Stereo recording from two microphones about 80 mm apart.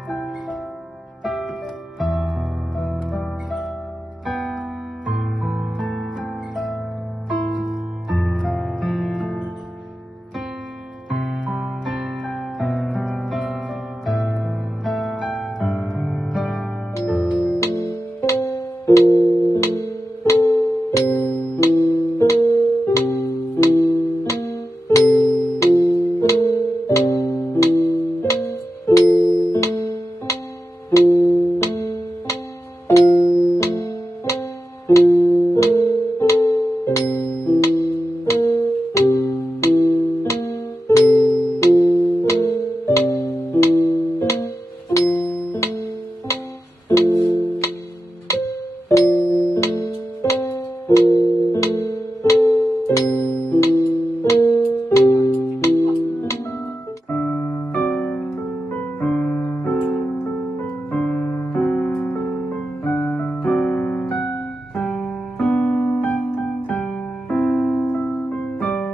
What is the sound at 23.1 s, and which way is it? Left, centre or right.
Music, left.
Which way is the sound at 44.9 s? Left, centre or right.
Left.